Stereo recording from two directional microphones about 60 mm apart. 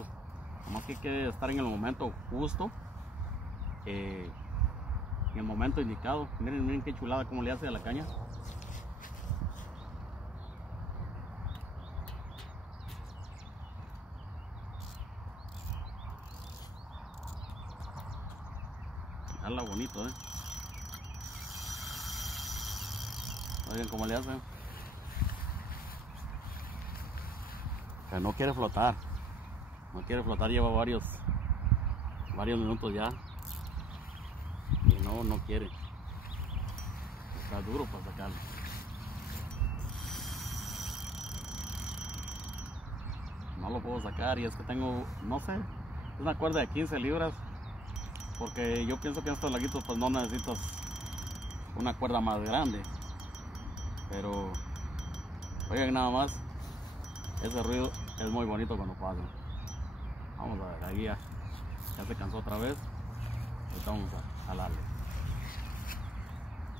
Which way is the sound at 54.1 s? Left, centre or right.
Centre.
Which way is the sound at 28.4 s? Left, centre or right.
Right.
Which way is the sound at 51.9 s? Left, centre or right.
Right.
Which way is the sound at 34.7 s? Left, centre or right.
Centre.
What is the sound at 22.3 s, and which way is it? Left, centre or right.
Mechanisms, centre.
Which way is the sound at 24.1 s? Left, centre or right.
Centre.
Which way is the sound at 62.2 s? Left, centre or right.
Right.